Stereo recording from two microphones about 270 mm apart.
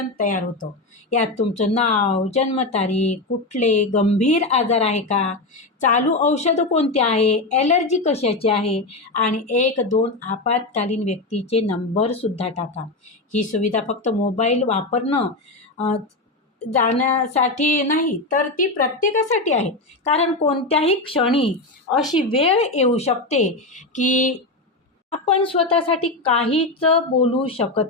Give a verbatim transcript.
तयार होतं। यात तुमचं नाव, जन्मतारीख, कुठले गंभीर आजार आहे का, चालू औषधं कोणती आहे, ॲलर्जी कशाची आहे आणि एक दोन आपत्कालीन व्यक्तीचे नंबरसुद्धा टाका। ही सुविधा फक्त मोबाईल वापरणं जाण्यासाठी नाही तर ती प्रत्येकासाठी आहे, कारण कोणत्याही क्षणी अशी वेळ येऊ शकते की आपण स्वतःसाठी काहीच बोलू शकत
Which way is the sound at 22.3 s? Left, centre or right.
Left.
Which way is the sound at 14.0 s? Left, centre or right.
Left.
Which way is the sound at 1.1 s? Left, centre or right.
Left.